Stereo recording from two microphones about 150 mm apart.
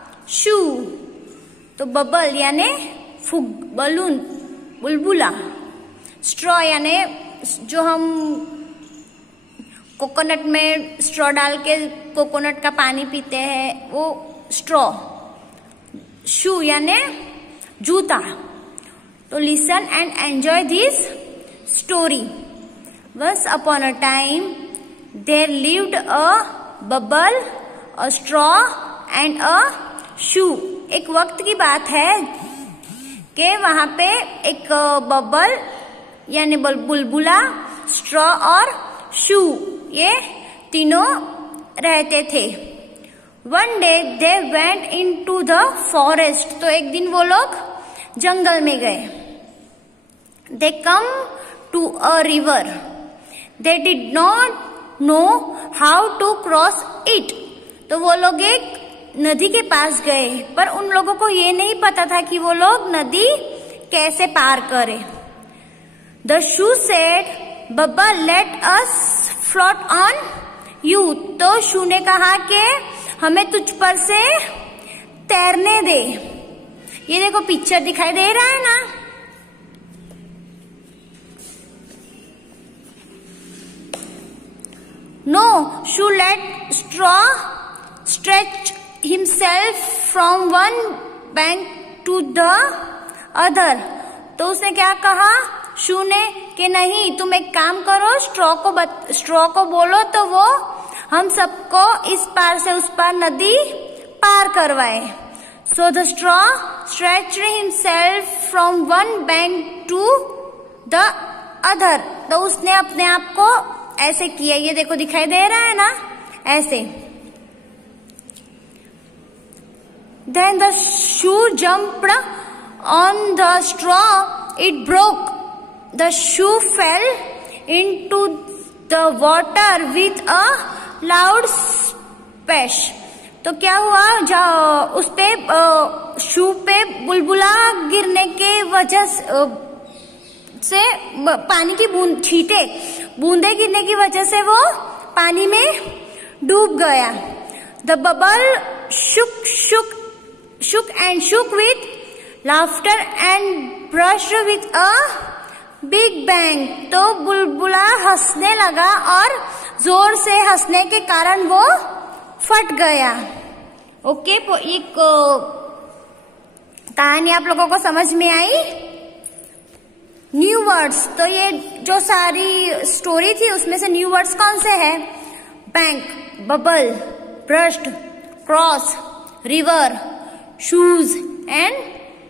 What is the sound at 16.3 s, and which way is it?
A woman's voice, 10° right (ahead or behind).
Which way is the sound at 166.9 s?
15° right (ahead or behind).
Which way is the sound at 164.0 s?
50° right (ahead or behind).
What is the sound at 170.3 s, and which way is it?
A woman's voice, 15° right (ahead or behind).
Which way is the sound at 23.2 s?
10° right (ahead or behind).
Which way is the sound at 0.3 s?
10° right (ahead or behind).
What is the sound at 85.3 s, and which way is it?
A woman's voice, 15° right (ahead or behind).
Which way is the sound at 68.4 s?
10° right (ahead or behind).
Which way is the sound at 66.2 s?
10° right (ahead or behind).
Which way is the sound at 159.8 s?
5° right (ahead or behind).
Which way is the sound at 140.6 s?
25° right (ahead or behind).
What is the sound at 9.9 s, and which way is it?
A woman's voice, 15° right (ahead or behind).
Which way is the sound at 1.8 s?
15° right (ahead or behind).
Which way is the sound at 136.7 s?
10° right (ahead or behind).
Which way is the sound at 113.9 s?
10° right (ahead or behind).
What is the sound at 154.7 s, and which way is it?
A woman's voice, 20° right (ahead or behind).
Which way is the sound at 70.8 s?
10° right (ahead or behind).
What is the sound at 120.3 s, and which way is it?
A woman's voice, 15° right (ahead or behind).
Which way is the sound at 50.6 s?
10° right (ahead or behind).